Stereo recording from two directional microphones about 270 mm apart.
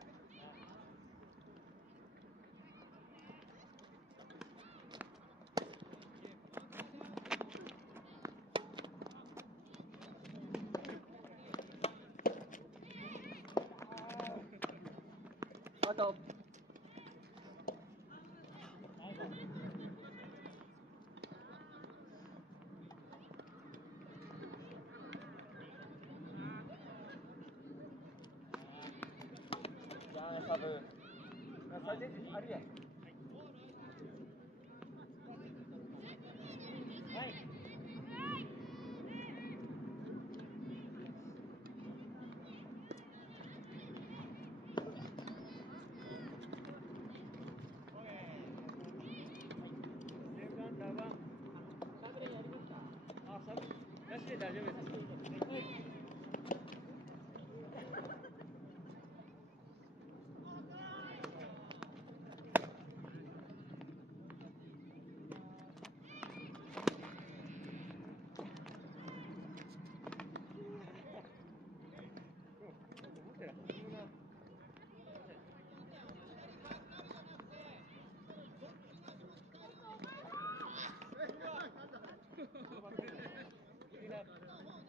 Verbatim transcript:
Stop. Jangan sabar. Nah, saja Arya. Hai.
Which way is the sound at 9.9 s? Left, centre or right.
Centre.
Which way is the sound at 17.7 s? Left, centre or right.
Left.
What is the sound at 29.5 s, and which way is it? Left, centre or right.
Chop, left.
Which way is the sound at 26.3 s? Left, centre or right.
Right.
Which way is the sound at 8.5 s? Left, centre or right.
Centre.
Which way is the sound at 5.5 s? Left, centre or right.
Centre.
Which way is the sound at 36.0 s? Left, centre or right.
Right.